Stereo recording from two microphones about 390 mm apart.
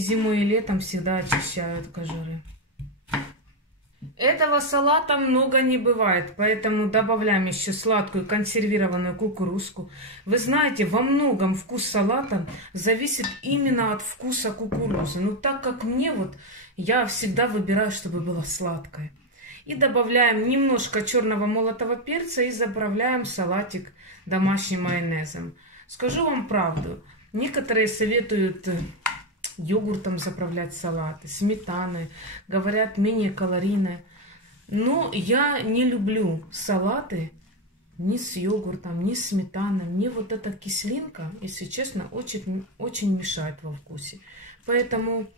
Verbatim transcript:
Зимой и летом всегда очищаю от кожуры. Этого салата много не бывает, поэтому добавляем еще сладкую консервированную кукурузку. Вы знаете, во многом вкус салата зависит именно от вкуса кукурузы. Но так как мне вот, я всегда выбираю, чтобы было сладкое. И добавляем немножко черного молотого перца и заправляем салатик домашним майонезом. Скажу вам правду, некоторые советуют йогуртом заправлять салаты, сметаной, говорят, менее калорийное. Но я не люблю салаты ни с йогуртом, ни с сметаной. Мне вот эта кислинка, если честно, очень, очень мешает во вкусе. Поэтому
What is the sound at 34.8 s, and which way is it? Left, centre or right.
Speech, centre.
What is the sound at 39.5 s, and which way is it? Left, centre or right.
Speech, centre.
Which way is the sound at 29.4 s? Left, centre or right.
Centre.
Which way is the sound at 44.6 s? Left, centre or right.
Centre.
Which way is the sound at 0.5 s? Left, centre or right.
Centre.